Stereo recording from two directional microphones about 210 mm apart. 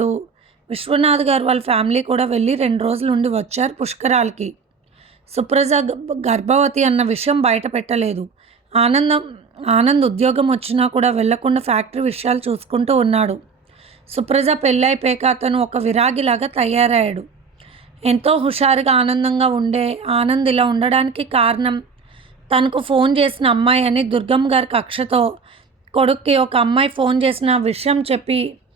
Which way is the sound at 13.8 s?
30° right (ahead or behind).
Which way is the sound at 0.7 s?
25° right (ahead or behind).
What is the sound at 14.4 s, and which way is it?
A woman's voice, 30° right (ahead or behind).